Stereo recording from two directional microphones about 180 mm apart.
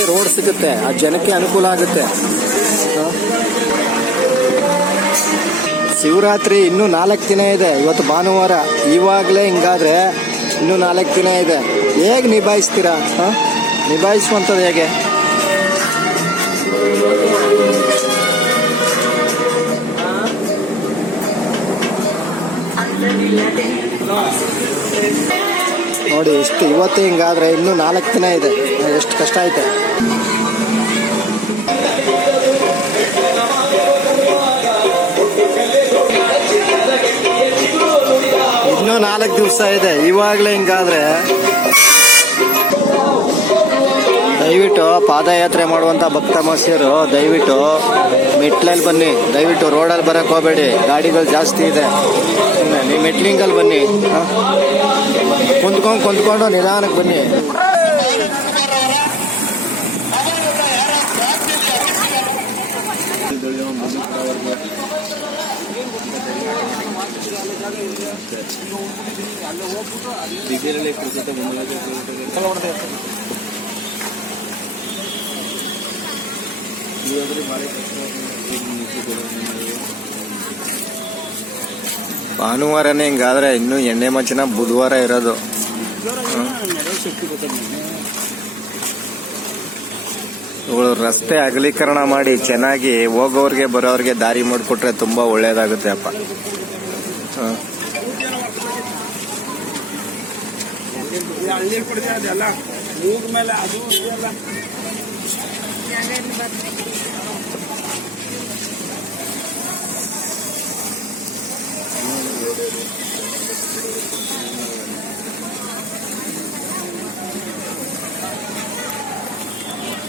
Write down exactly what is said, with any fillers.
Road ಸಿಗುತ್ತೆ, ಆ ಜನಕ್ಕೆ ಅನುಕೂಲ ಆಗುತ್ತೆ. ಶಿವರಾತ್ರಿ ಇನ್ನೂ ನಾಲ್ಕು ದಿನ ಇದೆ. ಇವತ್ತು ಭಾನುವಾರ, ಇವಾಗಲೇ ಹಿಂಗಾದ್ರೆ ಇನ್ನೂ ನಾಲ್ಕು ದಿನ ಇದೆ. ಹೇಗೆ ನಿಭಾಯಿಸ್ತೀರಾ? ಹಾಂ, ನಿಭಾಯಿಸುವಂಥದ್ದು ಹೇಗೆ? ನೋಡಿ ಎಷ್ಟು ಇವತ್ತು ಹಿಂಗಾದ್ರೆ ಇನ್ನೂ ನಾಲ್ಕು ದಿನ ಇದೆ, ಎಷ್ಟು ಕಷ್ಟ ಐತೆ. ಇನ್ನೂ ನಾಲ್ಕು ದಿವಸ ಇದೆ, ಇವಾಗಲೇ ಹಿಂಗಾದ್ರೆ. ದಯವಿಟ್ಟು ಪಾದಯಾತ್ರೆ ಮಾಡುವಂಥ ಭಕ್ತ ಮತ್ಸ್ಯರು ದಯವಿಟ್ಟು ಮೆಟ್ಲಲ್ಲಿ ಬನ್ನಿ. ದಯವಿಟ್ಟು ರೋಡಲ್ಲಿ ಬರಕ್ಕೆ ಹೋಗಬೇಡಿ, ಗಾಡಿಗಳು ಜಾಸ್ತಿ ಇದೆ. ನೀವು ಮೆಟ್ಲಿಂಗಲ್ಲಿ ಬನ್ನಿ, ಕುಂತ್ಕೊಂಡು ಕುಂತ್ಕೊಂಡು ನಿಧಾನಕ್ಕೆ ಬನ್ನಿ. ಭಾನುವಾರನೇ ಹಿಂಗಾದ್ರೆ ಇನ್ನು ಎಣ್ಣೆ ಮಚ್ಚಿನ ಬುಧವಾರ ಇರೋದು. ರಸ್ತೆ ಅಗಲೀಕರಣ ಮಾಡಿ ಚೆನ್ನಾಗಿ ಹೋಗೋರ್ಗೆ ಬರೋರ್ಗೆ ದಾರಿ ಮಾಡಿಕೊಟ್ರೆ ತುಂಬಾ ಒಳ್ಳೇದಾಗುತ್ತೆ ಅಪ್ಪ.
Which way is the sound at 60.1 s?
45° left (ahead or behind).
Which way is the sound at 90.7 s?
5° right (ahead or behind).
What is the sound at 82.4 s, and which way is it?
Speech, centre (ahead or behind).